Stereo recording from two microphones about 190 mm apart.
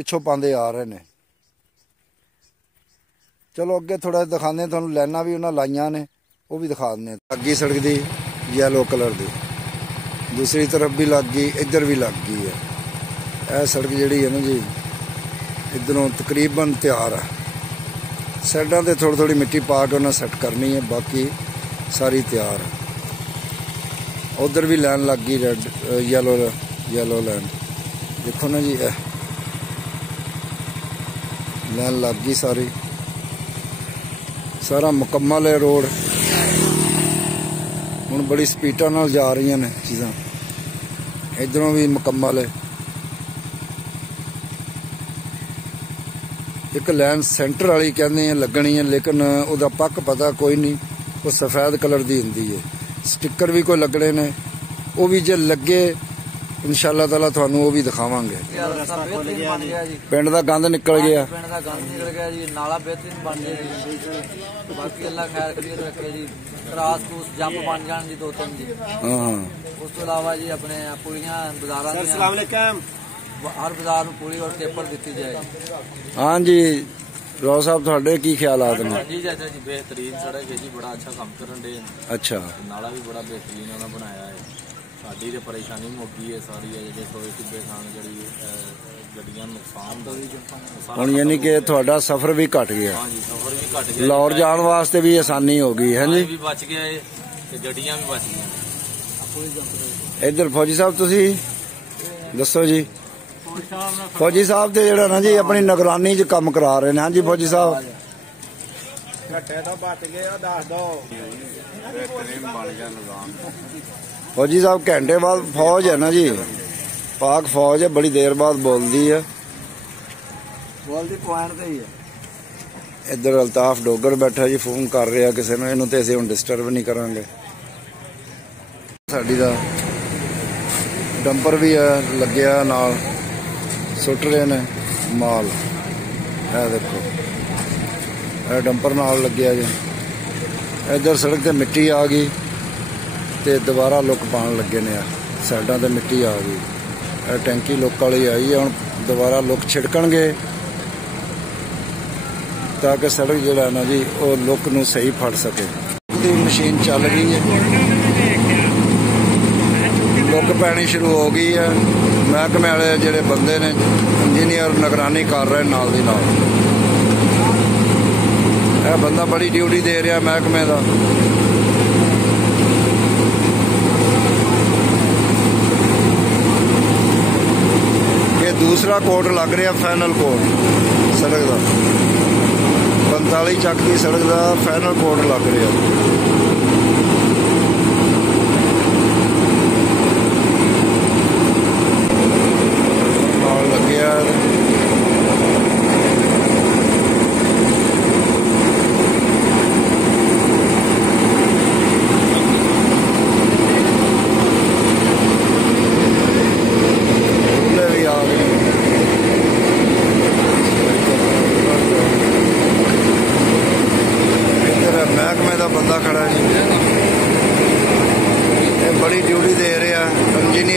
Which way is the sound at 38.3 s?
10° left (ahead or behind).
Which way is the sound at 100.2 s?
Centre (ahead or behind).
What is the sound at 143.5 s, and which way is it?
Speech, centre (ahead or behind).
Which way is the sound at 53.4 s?
10° left (ahead or behind).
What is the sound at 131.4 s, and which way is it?
Speech, centre (ahead or behind).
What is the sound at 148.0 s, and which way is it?
Speech, 5° left (ahead or behind).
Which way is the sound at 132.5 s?
Centre (ahead or behind).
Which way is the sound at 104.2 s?
Centre (ahead or behind).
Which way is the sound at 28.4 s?
15° left (ahead or behind).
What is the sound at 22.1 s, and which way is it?
A man's voice, 5° left (ahead or behind).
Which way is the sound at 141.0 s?
Centre (ahead or behind).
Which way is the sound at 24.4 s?
5° left (ahead or behind).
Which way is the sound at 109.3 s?
50° right (ahead or behind).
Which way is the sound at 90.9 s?
Centre (ahead or behind).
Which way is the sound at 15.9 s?
Centre (ahead or behind).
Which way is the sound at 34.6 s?
5° left (ahead or behind).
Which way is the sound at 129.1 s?
Centre (ahead or behind).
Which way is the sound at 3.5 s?
Centre (ahead or behind).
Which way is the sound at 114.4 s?
Centre (ahead or behind).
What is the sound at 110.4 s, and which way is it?
Speech, 50° right (ahead or behind).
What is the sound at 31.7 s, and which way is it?
Speech, 10° left (ahead or behind).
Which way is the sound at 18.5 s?
Centre (ahead or behind).